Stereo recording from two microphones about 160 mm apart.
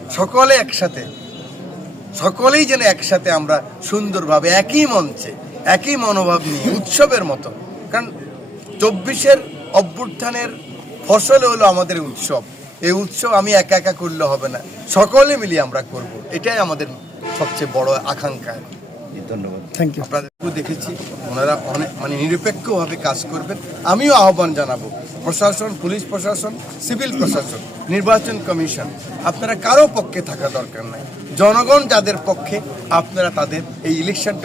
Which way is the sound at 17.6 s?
Centre (ahead or behind).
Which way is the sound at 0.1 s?
10° right (ahead or behind).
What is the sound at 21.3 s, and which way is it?
A man's voice, 5° right (ahead or behind).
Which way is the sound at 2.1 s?
10° right (ahead or behind).